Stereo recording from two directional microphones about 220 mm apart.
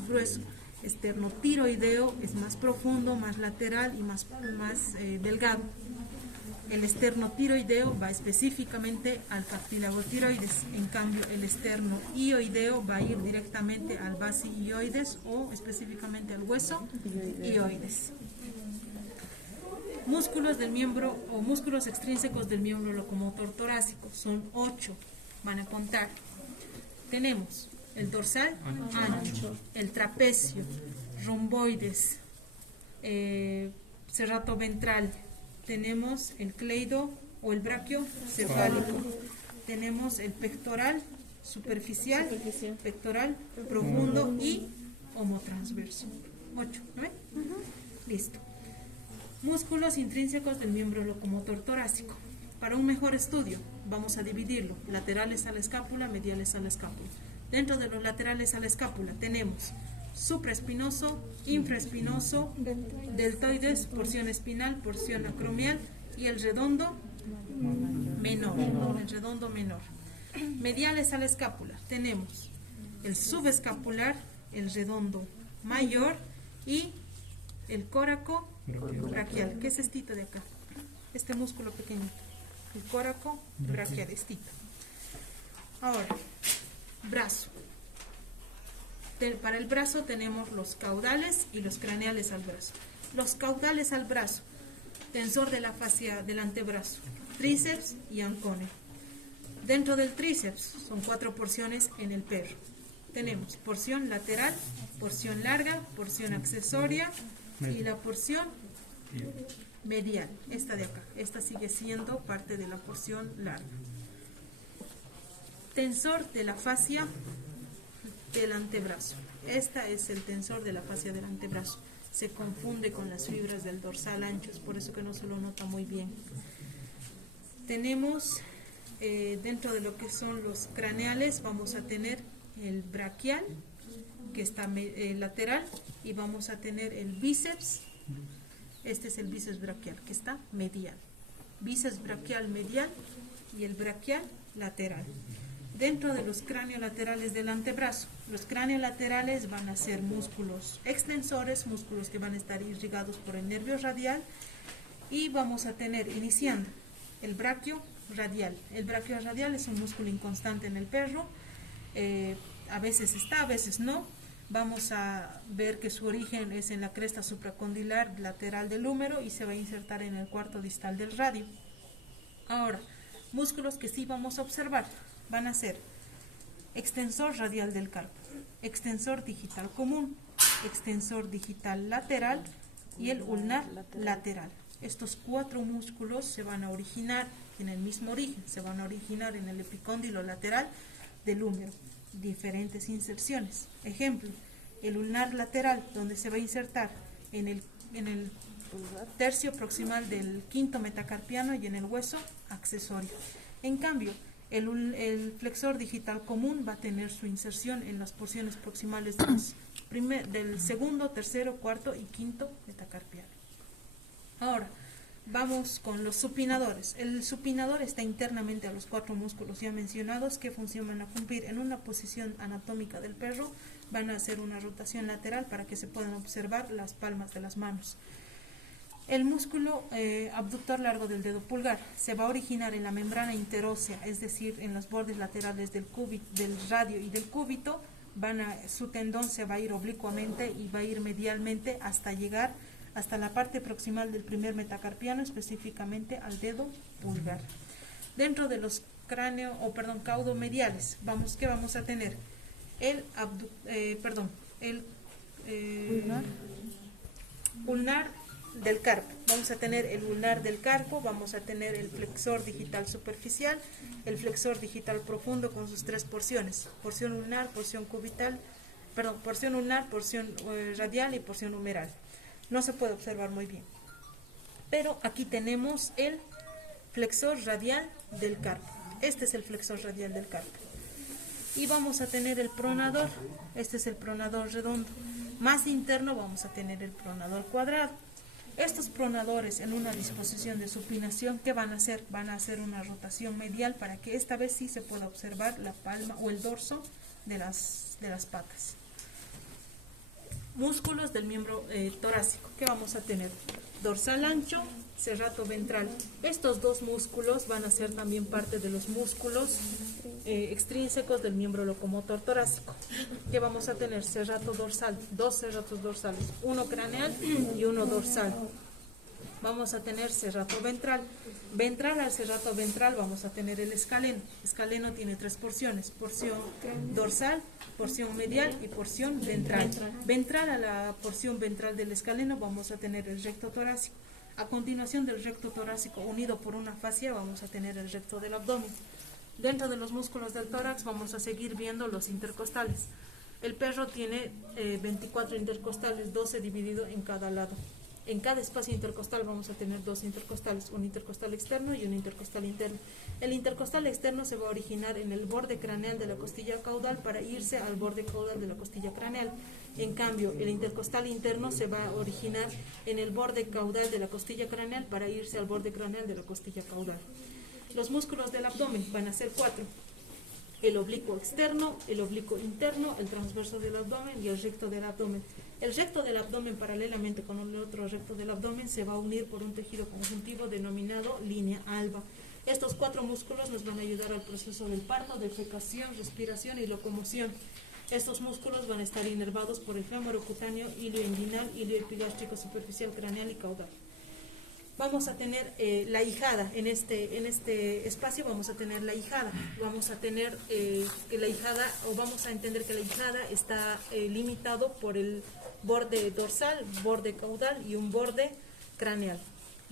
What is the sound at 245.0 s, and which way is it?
A woman's voice, 50° right (ahead or behind).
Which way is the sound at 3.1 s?
50° right (ahead or behind).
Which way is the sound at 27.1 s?
45° right (ahead or behind).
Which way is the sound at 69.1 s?
50° right (ahead or behind).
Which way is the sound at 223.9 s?
50° right (ahead or behind).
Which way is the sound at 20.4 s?
50° right (ahead or behind).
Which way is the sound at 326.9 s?
45° right (ahead or behind).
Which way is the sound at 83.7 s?
55° right (ahead or behind).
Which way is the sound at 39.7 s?
45° right (ahead or behind).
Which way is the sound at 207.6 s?
50° right (ahead or behind).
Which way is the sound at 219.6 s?
50° right (ahead or behind).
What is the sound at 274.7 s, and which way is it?
A woman's voice, 45° right (ahead or behind).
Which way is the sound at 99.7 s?
45° right (ahead or behind).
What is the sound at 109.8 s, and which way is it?
A woman's voice, 50° right (ahead or behind).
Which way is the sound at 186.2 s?
50° right (ahead or behind).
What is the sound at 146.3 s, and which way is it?
A woman's voice, 50° right (ahead or behind).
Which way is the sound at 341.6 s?
5° right (ahead or behind).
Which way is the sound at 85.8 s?
50° right (ahead or behind).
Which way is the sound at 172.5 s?
45° right (ahead or behind).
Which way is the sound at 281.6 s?
45° right (ahead or behind).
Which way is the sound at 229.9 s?
50° right (ahead or behind).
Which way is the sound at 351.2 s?
35° right (ahead or behind).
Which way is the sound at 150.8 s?
50° right (ahead or behind).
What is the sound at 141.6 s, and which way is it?
A woman's voice, 45° right (ahead or behind).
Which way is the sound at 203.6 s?
50° right (ahead or behind).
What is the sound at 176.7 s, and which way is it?
Speech, 50° right (ahead or behind).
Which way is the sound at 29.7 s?
40° right (ahead or behind).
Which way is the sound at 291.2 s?
45° right (ahead or behind).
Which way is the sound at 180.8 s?
50° right (ahead or behind).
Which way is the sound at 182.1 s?
45° right (ahead or behind).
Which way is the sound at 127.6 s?
45° right (ahead or behind).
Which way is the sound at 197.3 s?
50° right (ahead or behind).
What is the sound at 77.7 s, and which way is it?
A woman's voice, 50° right (ahead or behind).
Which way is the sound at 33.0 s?
45° right (ahead or behind).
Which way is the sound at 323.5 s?
45° right (ahead or behind).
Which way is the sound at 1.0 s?
50° right (ahead or behind).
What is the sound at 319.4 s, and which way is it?
Speech, 45° right (ahead or behind).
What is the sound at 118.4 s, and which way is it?
A woman's voice, 50° right (ahead or behind).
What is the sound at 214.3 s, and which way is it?
A woman's voice, 45° right (ahead or behind).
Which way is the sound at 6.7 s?
50° right (ahead or behind).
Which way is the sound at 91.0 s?
45° right (ahead or behind).